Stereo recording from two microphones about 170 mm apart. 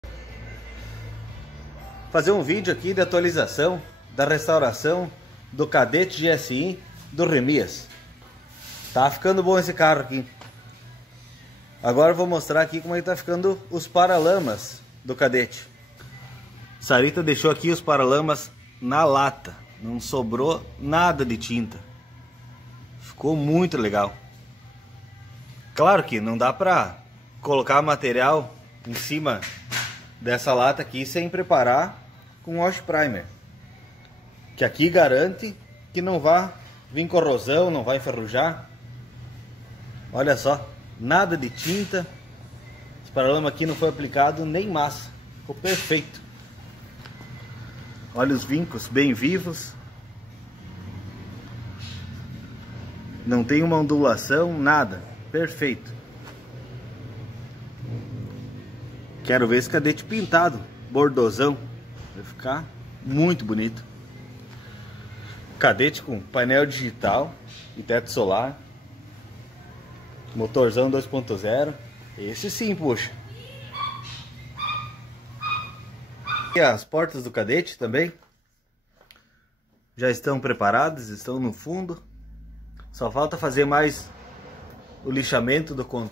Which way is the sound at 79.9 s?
20° left (ahead or behind).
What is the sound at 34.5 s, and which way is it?
Speech, 30° left (ahead or behind).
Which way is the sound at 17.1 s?
10° left (ahead or behind).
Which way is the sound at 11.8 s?
15° left (ahead or behind).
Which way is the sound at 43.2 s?
30° left (ahead or behind).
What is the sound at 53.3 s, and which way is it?
Speech, 10° left (ahead or behind).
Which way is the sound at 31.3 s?
15° left (ahead or behind).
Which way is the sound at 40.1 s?
20° left (ahead or behind).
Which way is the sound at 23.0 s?
Centre (ahead or behind).